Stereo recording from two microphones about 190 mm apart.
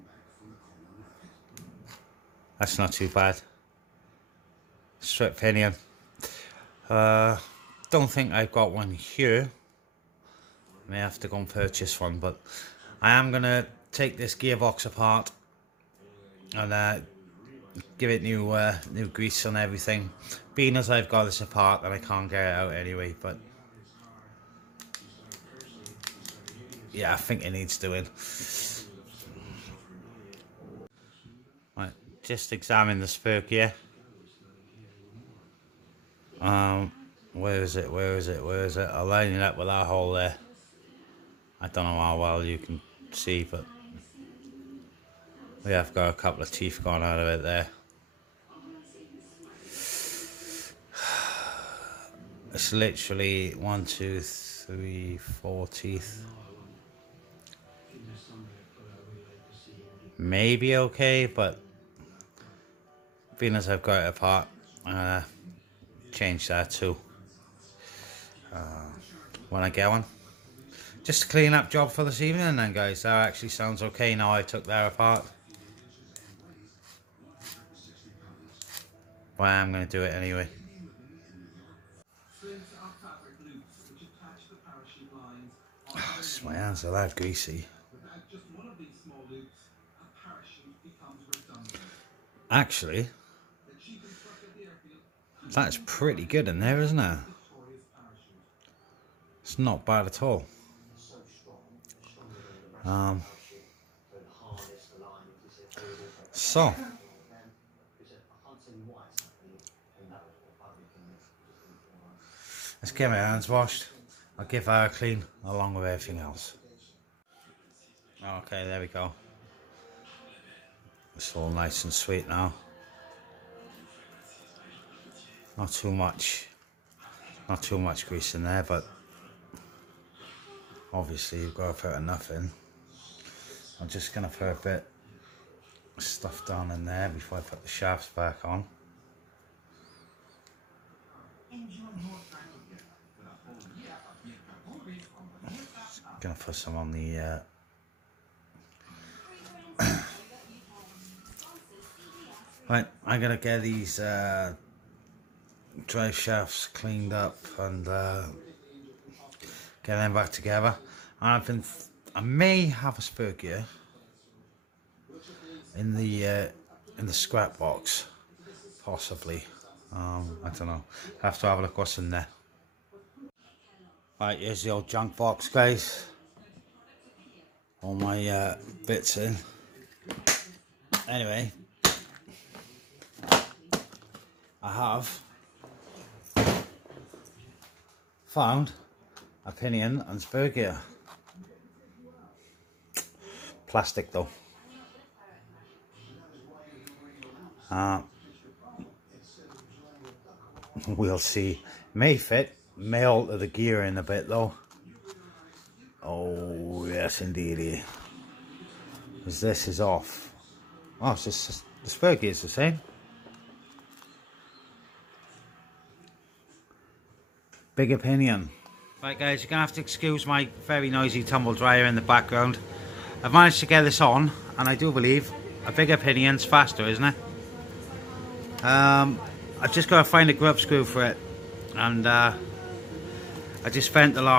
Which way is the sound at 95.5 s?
50° right (ahead or behind).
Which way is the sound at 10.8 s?
60° right (ahead or behind).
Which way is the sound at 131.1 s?
65° right (ahead or behind).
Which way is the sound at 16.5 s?
60° right (ahead or behind).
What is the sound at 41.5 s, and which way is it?
Speech, 50° right (ahead or behind).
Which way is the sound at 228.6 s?
20° right (ahead or behind).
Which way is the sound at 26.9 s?
65° right (ahead or behind).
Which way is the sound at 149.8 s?
65° right (ahead or behind).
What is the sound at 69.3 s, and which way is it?
Speech, 60° right (ahead or behind).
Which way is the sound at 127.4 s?
60° right (ahead or behind).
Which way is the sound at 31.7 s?
55° right (ahead or behind).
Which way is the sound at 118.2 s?
65° right (ahead or behind).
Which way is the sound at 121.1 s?
60° right (ahead or behind).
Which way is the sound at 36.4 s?
50° right (ahead or behind).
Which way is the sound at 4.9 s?
60° right (ahead or behind).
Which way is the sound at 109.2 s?
60° right (ahead or behind).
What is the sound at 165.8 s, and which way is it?
Speech, 65° right (ahead or behind).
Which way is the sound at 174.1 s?
35° right (ahead or behind).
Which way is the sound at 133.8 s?
60° right (ahead or behind).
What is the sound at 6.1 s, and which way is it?
Cough, 60° right (ahead or behind).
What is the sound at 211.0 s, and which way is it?
Speech, 20° left (ahead or behind).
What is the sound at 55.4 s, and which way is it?
Speech, 50° right (ahead or behind).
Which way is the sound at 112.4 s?
65° right (ahead or behind).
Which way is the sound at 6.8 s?
60° right (ahead or behind).